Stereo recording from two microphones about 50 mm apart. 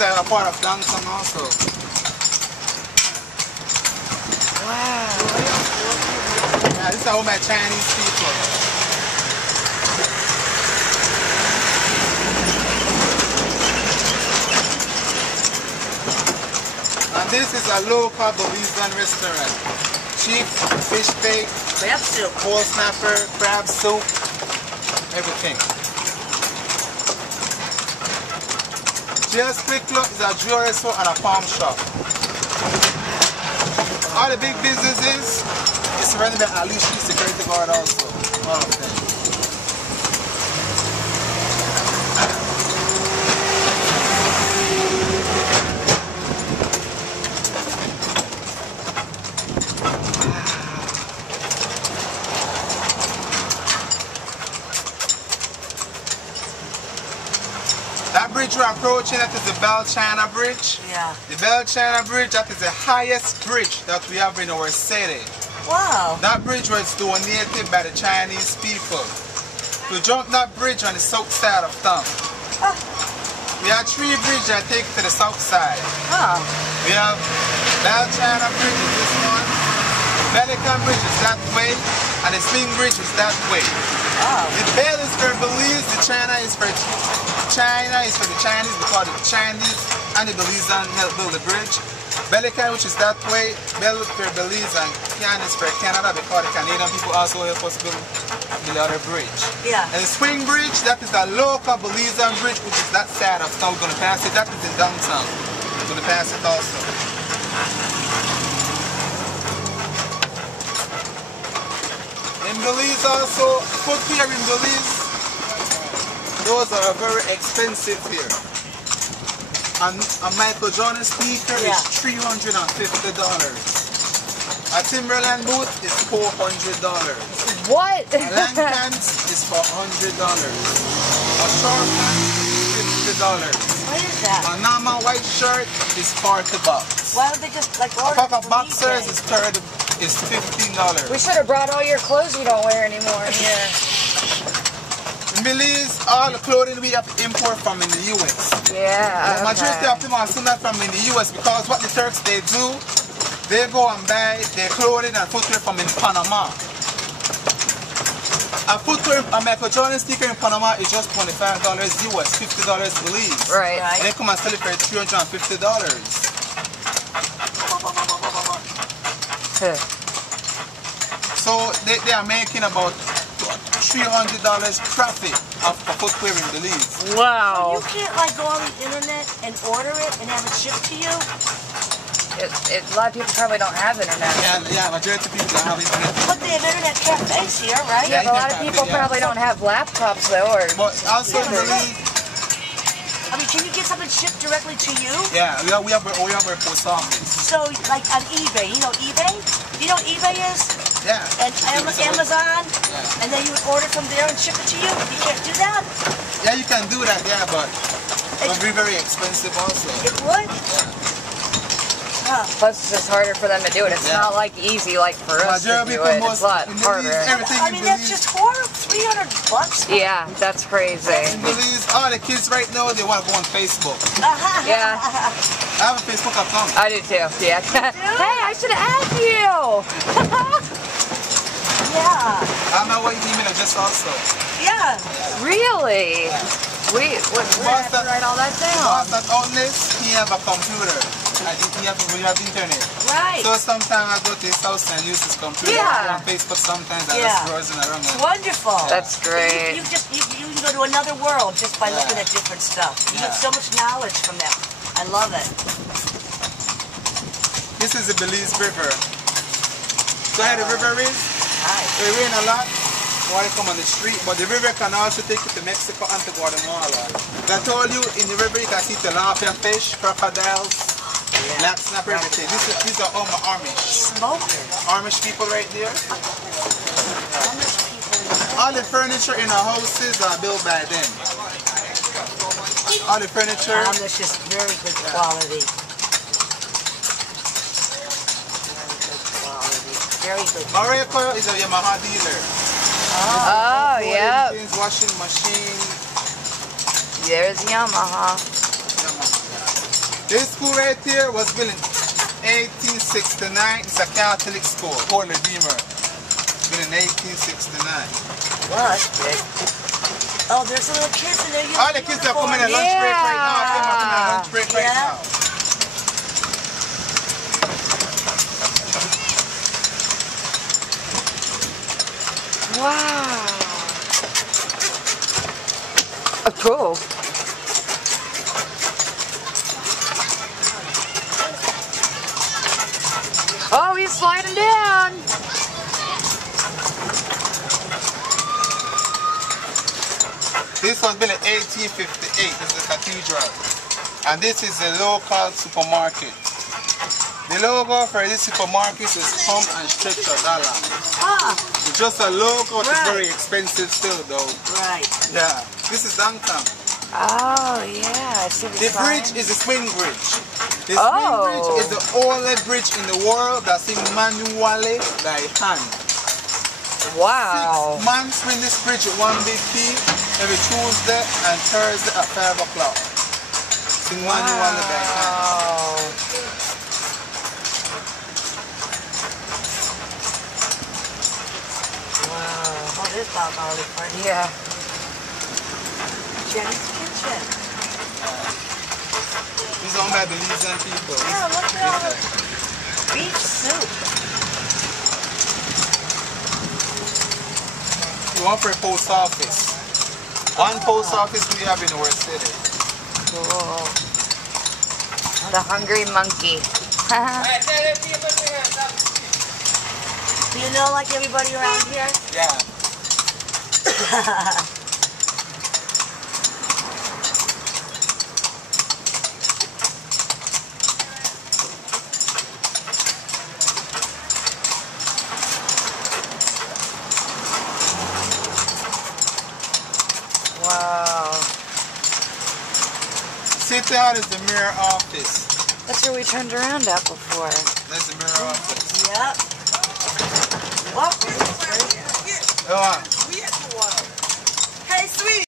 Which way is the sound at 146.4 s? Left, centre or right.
Left.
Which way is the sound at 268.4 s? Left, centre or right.
Left.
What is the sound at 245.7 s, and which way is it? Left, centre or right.
Speech, left.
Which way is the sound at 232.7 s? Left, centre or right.
Left.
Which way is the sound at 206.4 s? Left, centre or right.
Centre.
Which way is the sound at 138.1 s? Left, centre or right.
Left.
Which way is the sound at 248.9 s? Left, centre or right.
Centre.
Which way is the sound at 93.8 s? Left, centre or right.
Left.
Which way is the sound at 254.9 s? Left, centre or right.
Left.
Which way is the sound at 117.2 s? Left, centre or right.
Left.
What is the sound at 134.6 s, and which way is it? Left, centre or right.
Speech, left.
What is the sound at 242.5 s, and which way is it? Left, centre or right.
Speech, centre.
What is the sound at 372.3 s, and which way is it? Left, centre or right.
Dishes, left.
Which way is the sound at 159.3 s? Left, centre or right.
Left.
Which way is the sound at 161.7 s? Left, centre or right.
Left.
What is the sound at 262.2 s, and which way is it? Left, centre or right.
Speech, centre.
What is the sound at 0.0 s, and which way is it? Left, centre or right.
Speech, left.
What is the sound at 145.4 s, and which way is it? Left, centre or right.
Speech, left.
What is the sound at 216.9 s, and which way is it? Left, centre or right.
Speech, left.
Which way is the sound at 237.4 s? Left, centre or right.
Left.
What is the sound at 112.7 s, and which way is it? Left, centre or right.
Speech, left.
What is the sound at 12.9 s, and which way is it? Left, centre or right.
Bird, left.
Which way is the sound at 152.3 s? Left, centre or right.
Left.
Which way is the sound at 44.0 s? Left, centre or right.
Left.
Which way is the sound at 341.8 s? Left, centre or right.
Centre.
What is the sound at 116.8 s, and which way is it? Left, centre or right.
Speech, left.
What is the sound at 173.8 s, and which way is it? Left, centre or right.
Speech, left.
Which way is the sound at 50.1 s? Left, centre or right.
Centre.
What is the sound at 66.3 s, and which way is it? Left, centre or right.
Speech, centre.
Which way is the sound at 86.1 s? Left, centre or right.
Left.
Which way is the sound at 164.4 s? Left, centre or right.
Centre.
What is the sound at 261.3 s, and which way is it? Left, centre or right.
Speech, right.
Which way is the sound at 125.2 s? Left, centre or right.
Left.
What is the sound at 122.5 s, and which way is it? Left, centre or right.
Speech, left.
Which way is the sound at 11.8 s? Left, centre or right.
Left.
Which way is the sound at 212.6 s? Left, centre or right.
Left.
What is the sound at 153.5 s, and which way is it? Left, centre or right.
Speech, centre.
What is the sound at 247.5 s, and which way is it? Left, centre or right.
Speech, centre.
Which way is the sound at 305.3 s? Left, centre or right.
Centre.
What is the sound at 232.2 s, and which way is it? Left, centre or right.
Speech, left.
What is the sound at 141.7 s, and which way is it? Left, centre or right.
Speech, left.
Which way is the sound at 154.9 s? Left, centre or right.
Left.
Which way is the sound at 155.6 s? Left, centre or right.
Centre.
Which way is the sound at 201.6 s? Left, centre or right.
Left.